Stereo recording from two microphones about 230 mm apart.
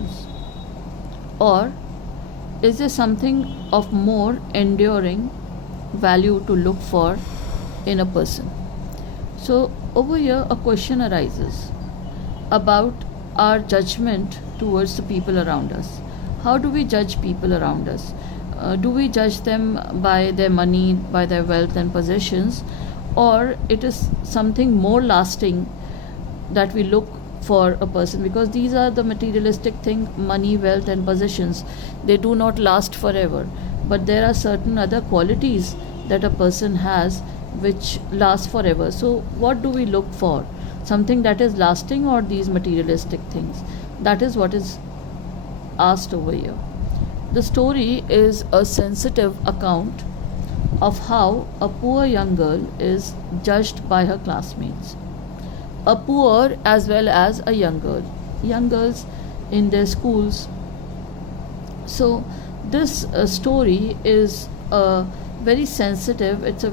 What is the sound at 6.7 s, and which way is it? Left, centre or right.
Speech, left.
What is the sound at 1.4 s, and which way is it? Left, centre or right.
A woman's voice, left.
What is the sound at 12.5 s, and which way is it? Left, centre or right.
A woman's voice, left.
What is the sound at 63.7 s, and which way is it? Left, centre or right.
Speech, left.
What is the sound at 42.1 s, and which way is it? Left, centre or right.
Speech, left.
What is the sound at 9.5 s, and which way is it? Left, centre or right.
A woman's voice, left.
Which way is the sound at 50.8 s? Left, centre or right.
Left.